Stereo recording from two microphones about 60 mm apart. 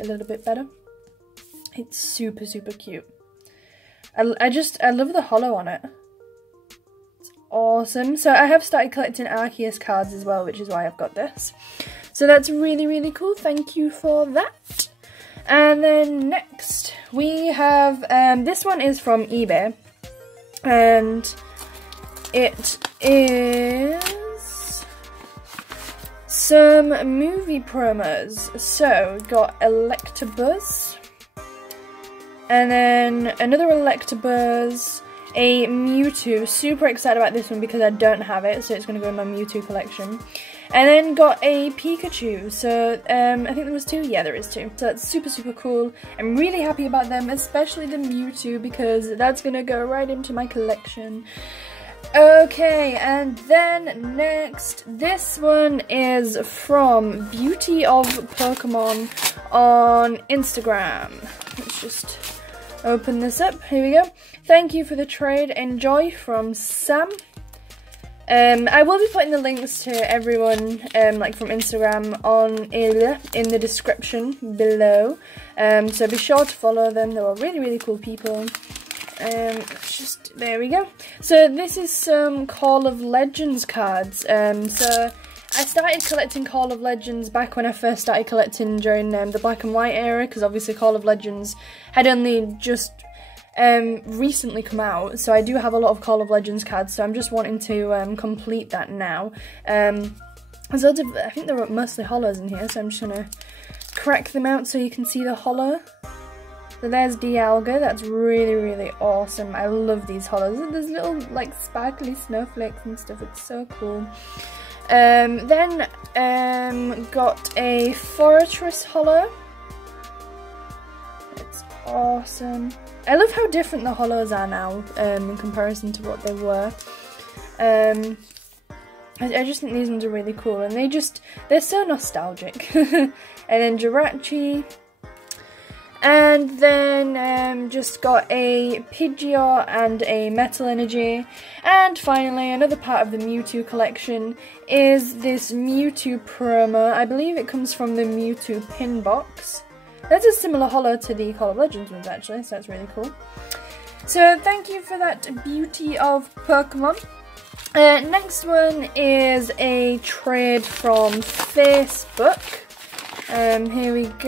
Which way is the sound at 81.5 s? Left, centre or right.
Right.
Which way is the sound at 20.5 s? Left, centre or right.
Right.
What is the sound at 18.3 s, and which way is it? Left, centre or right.
A woman's voice, right.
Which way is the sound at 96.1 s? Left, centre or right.
Right.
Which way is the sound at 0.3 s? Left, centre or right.
Right.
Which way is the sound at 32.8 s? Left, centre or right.
Right.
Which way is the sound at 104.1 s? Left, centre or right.
Right.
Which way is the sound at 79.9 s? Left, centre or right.
Right.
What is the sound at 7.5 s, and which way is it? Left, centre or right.
A woman's voice, right.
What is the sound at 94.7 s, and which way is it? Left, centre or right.
Speech, right.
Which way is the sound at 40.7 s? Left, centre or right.
Right.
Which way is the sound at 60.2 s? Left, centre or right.
Right.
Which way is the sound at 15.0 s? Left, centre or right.
Right.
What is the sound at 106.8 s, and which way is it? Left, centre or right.
A woman's voice, right.